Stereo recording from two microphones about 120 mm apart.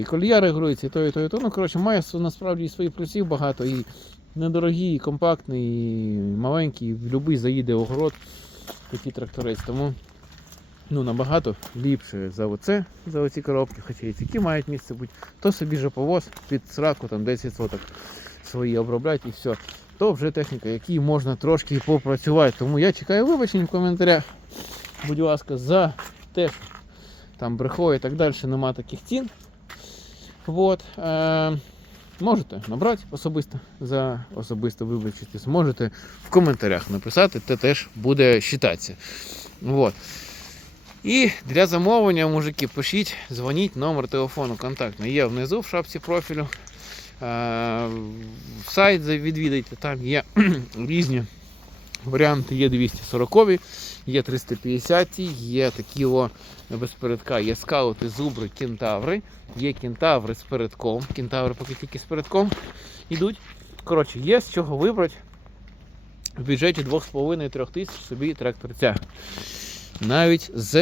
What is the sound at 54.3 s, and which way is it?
Speech, 30° right (ahead or behind).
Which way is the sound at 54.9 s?
15° right (ahead or behind).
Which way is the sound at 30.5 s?
45° left (ahead or behind).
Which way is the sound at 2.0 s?
50° left (ahead or behind).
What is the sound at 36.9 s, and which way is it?
Speech, 25° left (ahead or behind).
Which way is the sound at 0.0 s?
40° left (ahead or behind).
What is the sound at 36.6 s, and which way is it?
Speech, 10° left (ahead or behind).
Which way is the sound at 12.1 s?
20° left (ahead or behind).